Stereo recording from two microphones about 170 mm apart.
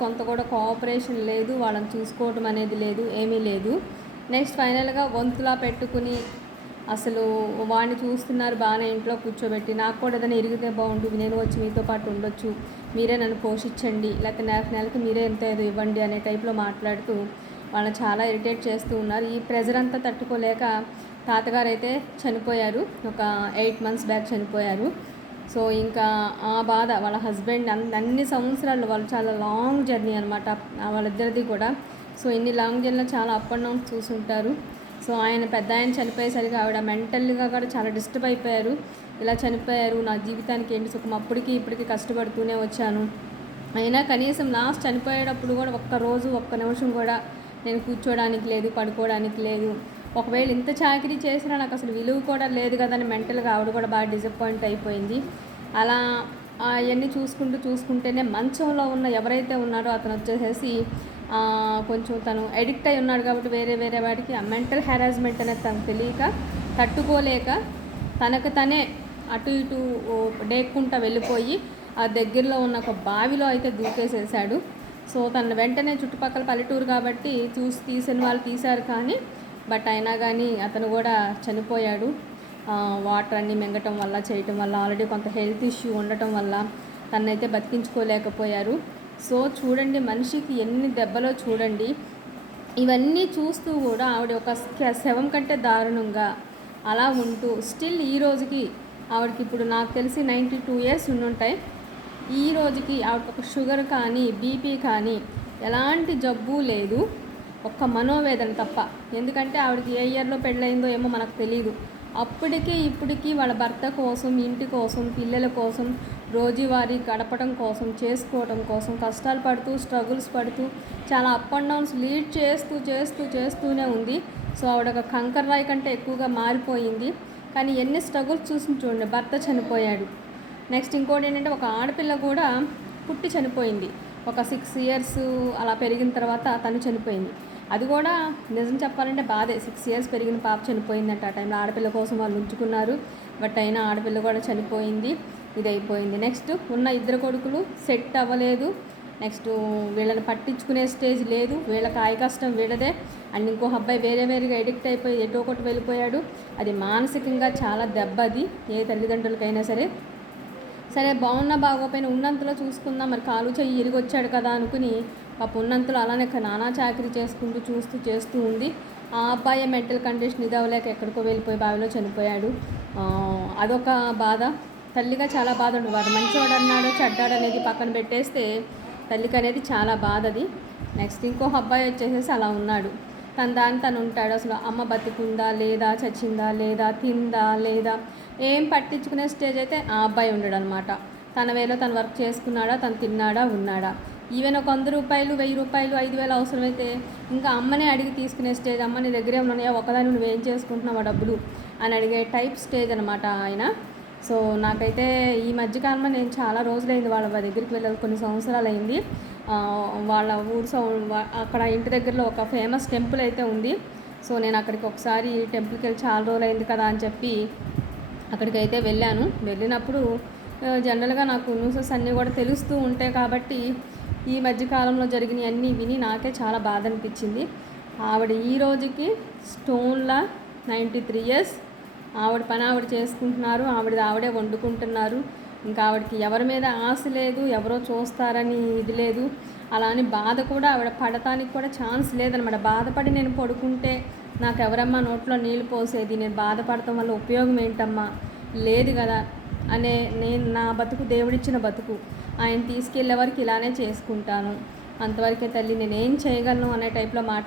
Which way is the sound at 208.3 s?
20° right (ahead or behind).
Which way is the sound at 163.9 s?
25° right (ahead or behind).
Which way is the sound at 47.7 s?
25° right (ahead or behind).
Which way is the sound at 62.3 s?
25° right (ahead or behind).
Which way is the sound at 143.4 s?
25° right (ahead or behind).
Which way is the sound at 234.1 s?
25° right (ahead or behind).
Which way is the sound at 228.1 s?
25° right (ahead or behind).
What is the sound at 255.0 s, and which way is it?
A woman's voice, 20° right (ahead or behind).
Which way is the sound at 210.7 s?
20° right (ahead or behind).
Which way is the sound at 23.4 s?
25° right (ahead or behind).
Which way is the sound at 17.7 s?
20° right (ahead or behind).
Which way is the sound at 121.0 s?
25° right (ahead or behind).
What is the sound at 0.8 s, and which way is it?
A woman's voice, 25° right (ahead or behind).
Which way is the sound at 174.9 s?
20° right (ahead or behind).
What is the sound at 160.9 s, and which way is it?
A woman's voice, 25° right (ahead or behind).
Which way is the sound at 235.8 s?
20° right (ahead or behind).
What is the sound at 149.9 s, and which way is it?
A woman's voice, 25° right (ahead or behind).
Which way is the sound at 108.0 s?
25° right (ahead or behind).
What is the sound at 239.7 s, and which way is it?
A woman's voice, 25° right (ahead or behind).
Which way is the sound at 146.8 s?
25° right (ahead or behind).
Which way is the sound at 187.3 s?
25° right (ahead or behind).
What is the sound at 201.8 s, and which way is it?
A woman's voice, 25° right (ahead or behind).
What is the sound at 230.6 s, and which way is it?
A woman's voice, 25° right (ahead or behind).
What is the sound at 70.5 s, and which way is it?
A woman's voice, 25° right (ahead or behind).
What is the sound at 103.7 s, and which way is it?
A woman's voice, 25° right (ahead or behind).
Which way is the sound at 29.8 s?
25° right (ahead or behind).